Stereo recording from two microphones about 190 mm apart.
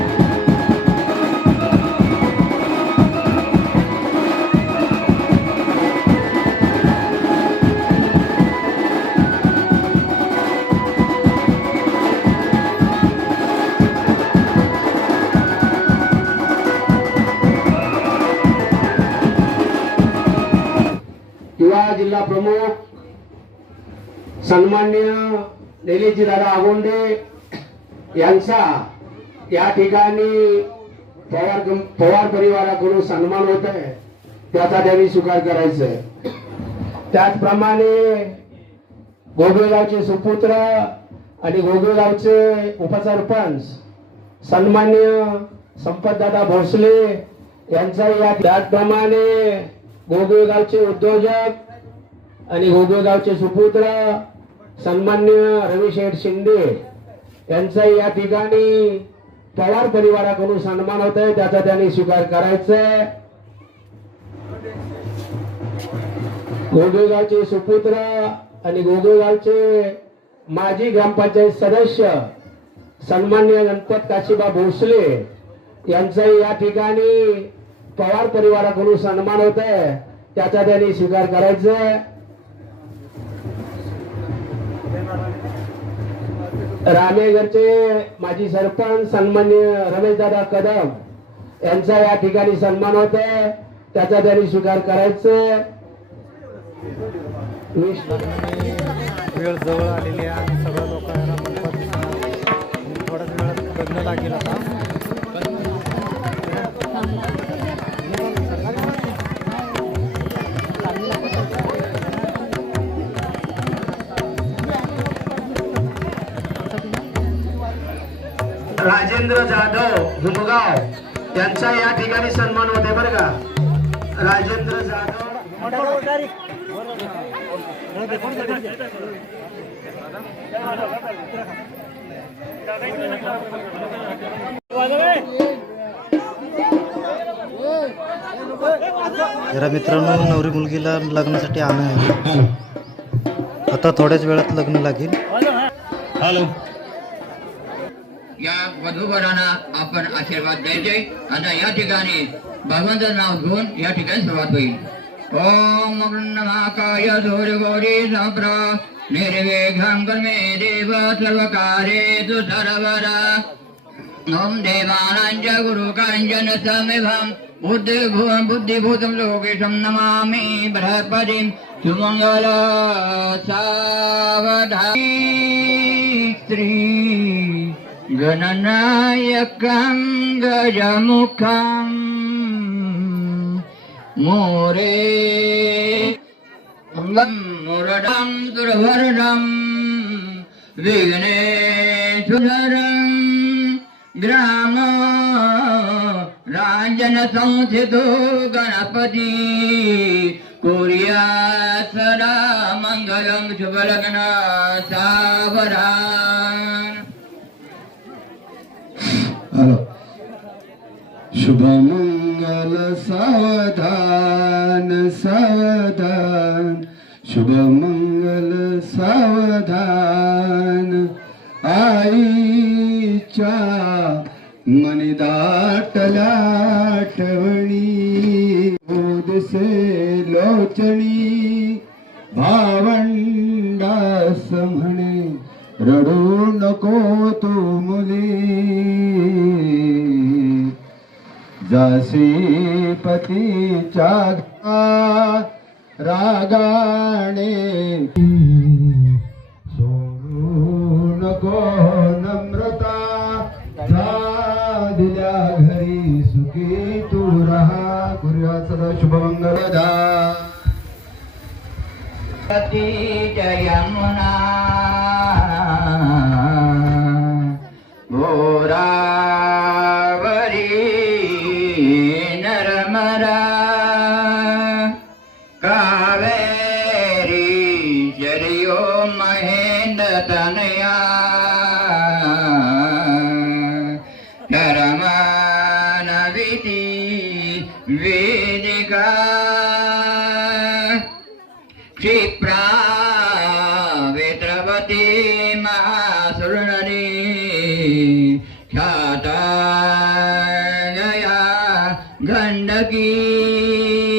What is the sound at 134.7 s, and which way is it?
Speech, 40° right (ahead or behind).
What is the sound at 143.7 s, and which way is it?
A man's voice, centre (ahead or behind).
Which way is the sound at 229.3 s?
50° right (ahead or behind).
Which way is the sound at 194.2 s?
70° right (ahead or behind).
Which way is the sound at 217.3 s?
65° right (ahead or behind).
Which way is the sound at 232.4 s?
40° right (ahead or behind).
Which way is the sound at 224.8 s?
50° right (ahead or behind).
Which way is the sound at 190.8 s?
70° right (ahead or behind).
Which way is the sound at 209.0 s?
65° right (ahead or behind).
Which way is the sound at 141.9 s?
35° right (ahead or behind).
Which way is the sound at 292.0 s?
65° right (ahead or behind).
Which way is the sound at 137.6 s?
20° left (ahead or behind).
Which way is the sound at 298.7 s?
65° right (ahead or behind).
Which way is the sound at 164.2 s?
55° right (ahead or behind).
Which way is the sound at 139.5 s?
Centre (ahead or behind).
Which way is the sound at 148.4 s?
70° right (ahead or behind).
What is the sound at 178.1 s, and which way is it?
Male singing, 5° right (ahead or behind).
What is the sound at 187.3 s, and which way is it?
A man's voice, 70° right (ahead or behind).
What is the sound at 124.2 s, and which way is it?
Music, 15° left (ahead or behind).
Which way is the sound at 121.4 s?
Centre (ahead or behind).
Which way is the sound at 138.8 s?
35° left (ahead or behind).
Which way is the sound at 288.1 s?
65° right (ahead or behind).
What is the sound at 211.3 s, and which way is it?
Mantra, 65° right (ahead or behind).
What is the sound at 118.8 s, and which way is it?
Carnatic music, 15° right (ahead or behind).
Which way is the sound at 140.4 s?
Centre (ahead or behind).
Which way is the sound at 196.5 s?
65° right (ahead or behind).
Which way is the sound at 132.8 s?
15° right (ahead or behind).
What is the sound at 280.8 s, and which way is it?
Music, 20° right (ahead or behind).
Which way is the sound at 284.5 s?
50° right (ahead or behind).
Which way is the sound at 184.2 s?
25° left (ahead or behind).